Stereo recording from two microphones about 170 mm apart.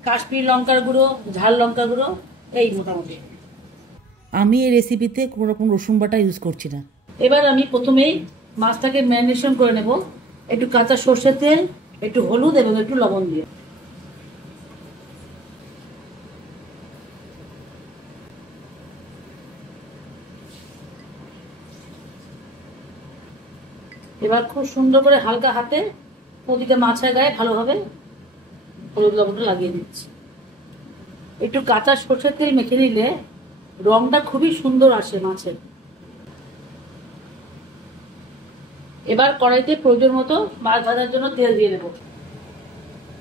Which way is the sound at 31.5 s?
20° right (ahead or behind).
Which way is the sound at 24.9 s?
25° right (ahead or behind).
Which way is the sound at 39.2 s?
30° right (ahead or behind).